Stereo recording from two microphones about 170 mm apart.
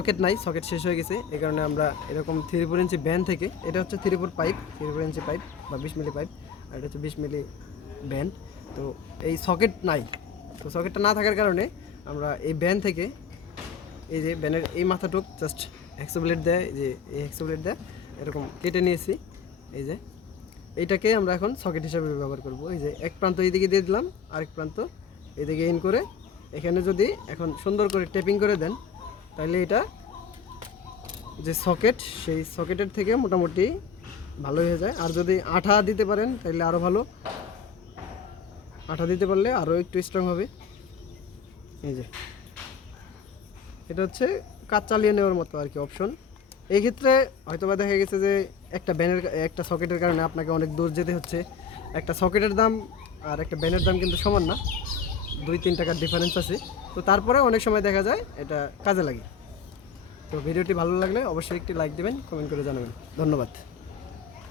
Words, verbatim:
Socket নাই, socket শেষ হয়ে গেছে, এই কারণে আমরা এরকম থ্রি ফোর ইঞ্চি ব্যান্ড থেকে, এটা হচ্ছে three four pipe, three four inch pipe বা বিশ মিলি পাইপ, আর এটা হচ্ছে বিশ মিলি ব্যান্ড। তো এই সকেট নাই, তো সকেটটা না থাকার কারণে আমরা এই ব্যান্ড থেকে এই যে ব্যান্ডের এই মাথাটুক জাস্ট হেক্সো ব্লেড দেয়, যে এই হেক্সো ব্লেড দেয় এরকম কেটে নিয়েছি। এই যে এইটাকে আমরা এখন সকেট হিসাবে ব্যবহার করব। এই যে এক প্রান্ত এইদিকে দিয়ে দিলাম, আরেক প্রান্ত এদিকে ইন করে এখানে যদি এখন সুন্দর করে টেপিং করে দেন, তাহলে এটা যে সকেট সেই সকেটের থেকে মোটামুটি ভালো হয়ে যায়। আর যদি আঠা দিতে পারেন তাহলে আরও ভালো, আঠা দিতে পারলে আরও একটু স্ট্রং হবে। এই যে এটা হচ্ছে কাজ চালিয়ে নেওয়ার মতো আর কি অপশন। এই ক্ষেত্রে হয়তো বা দেখা গেছে যে একটা ব্যানের একটা সকেটের কারণে আপনাকে অনেক দূর যেতে হচ্ছে। একটা সকেটের দাম আর একটা ব্যানের দাম কিন্তু সমান না, দুই তিন টাকার ডিফারেন্স আছে। তো তারপরে অনেক সময় দেখা যায় এটা কাজে লাগে। তো ভিডিওটি ভালো লাগলে অবশ্যই একটি লাইক দেবেন, কমেন্ট করে জানাবেন। ধন্যবাদ।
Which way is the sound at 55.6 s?
55° left (ahead or behind).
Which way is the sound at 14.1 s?
30° left (ahead or behind).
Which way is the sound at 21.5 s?
30° left (ahead or behind).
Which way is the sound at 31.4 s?
35° left (ahead or behind).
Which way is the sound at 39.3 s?
30° left (ahead or behind).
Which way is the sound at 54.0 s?
55° left (ahead or behind).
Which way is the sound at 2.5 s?
40° left (ahead or behind).